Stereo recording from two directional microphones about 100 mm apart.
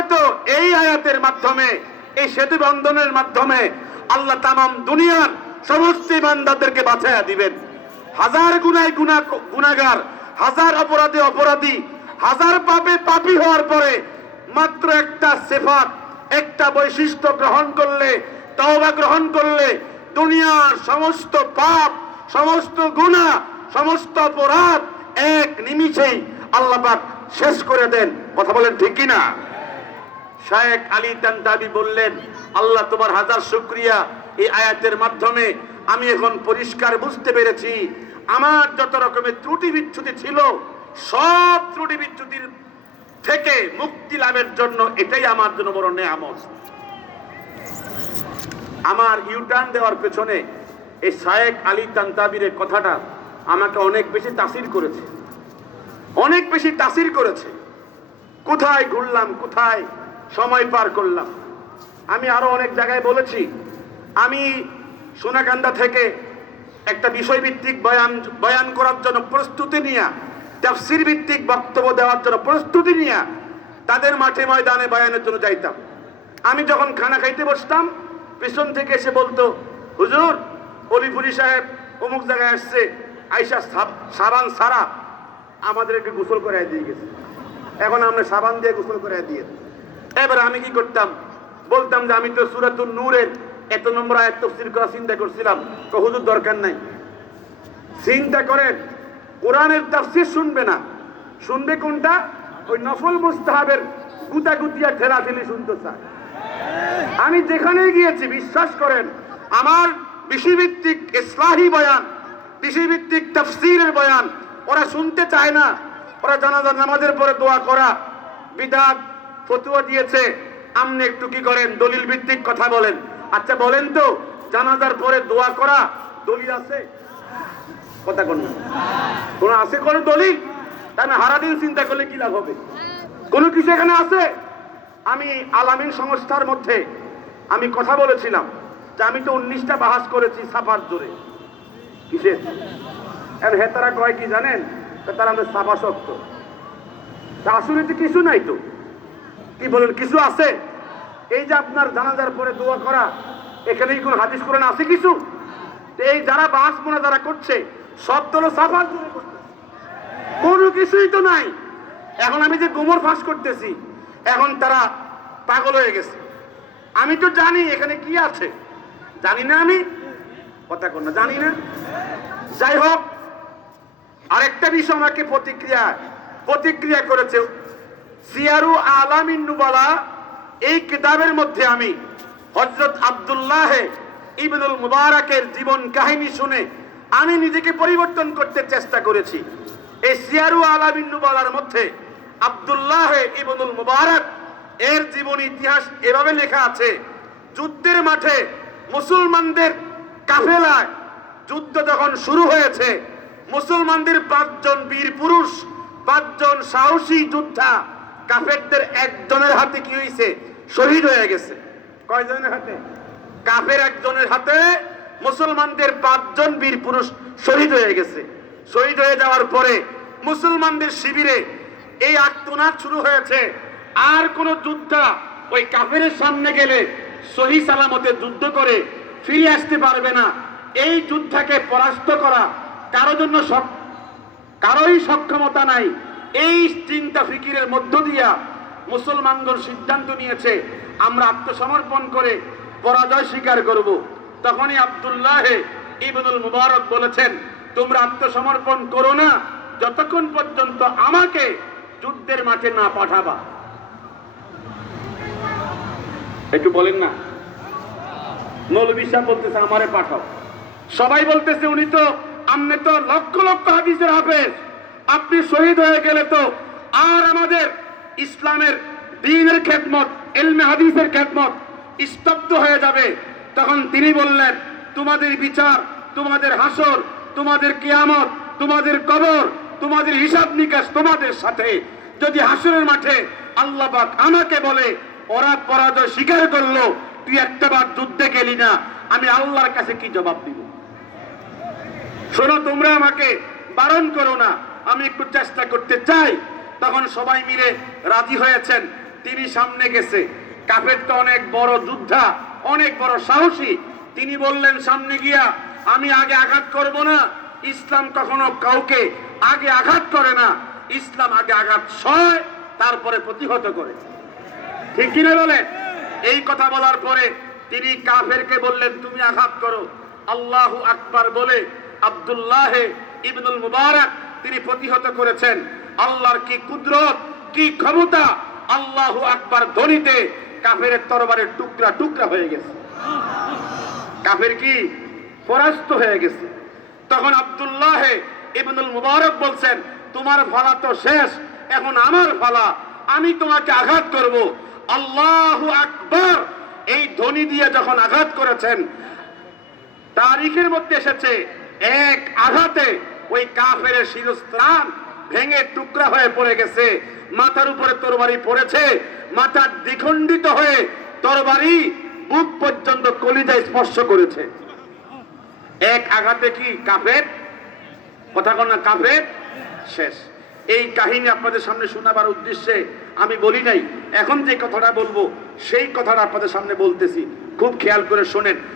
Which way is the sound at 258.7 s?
65° right (ahead or behind).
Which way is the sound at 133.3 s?
30° right (ahead or behind).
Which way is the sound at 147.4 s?
30° right (ahead or behind).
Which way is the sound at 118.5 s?
35° right (ahead or behind).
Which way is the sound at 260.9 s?
50° right (ahead or behind).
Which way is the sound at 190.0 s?
30° right (ahead or behind).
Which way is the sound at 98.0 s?
35° right (ahead or behind).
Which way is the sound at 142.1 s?
25° right (ahead or behind).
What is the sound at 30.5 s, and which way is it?
A man's voice, 30° right (ahead or behind).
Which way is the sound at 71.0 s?
35° right (ahead or behind).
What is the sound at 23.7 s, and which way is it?
Speech, 35° right (ahead or behind).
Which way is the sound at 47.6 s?
30° right (ahead or behind).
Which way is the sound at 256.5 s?
50° right (ahead or behind).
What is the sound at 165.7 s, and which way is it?
A man's voice, 35° right (ahead or behind).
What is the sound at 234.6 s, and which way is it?
A man's voice, 50° right (ahead or behind).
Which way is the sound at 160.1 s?
30° right (ahead or behind).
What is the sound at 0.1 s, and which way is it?
A man's voice, 35° right (ahead or behind).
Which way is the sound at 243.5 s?
50° right (ahead or behind).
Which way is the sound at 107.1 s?
35° right (ahead or behind).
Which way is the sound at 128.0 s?
35° right (ahead or behind).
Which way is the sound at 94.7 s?
35° right (ahead or behind).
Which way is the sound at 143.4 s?
30° right (ahead or behind).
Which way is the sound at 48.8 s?
30° right (ahead or behind).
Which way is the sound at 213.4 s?
35° right (ahead or behind).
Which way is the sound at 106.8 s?
15° right (ahead or behind).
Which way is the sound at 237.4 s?
55° right (ahead or behind).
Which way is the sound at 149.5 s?
30° right (ahead or behind).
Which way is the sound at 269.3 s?
50° right (ahead or behind).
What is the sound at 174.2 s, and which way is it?
A man's voice, 35° right (ahead or behind).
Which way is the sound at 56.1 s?
30° right (ahead or behind).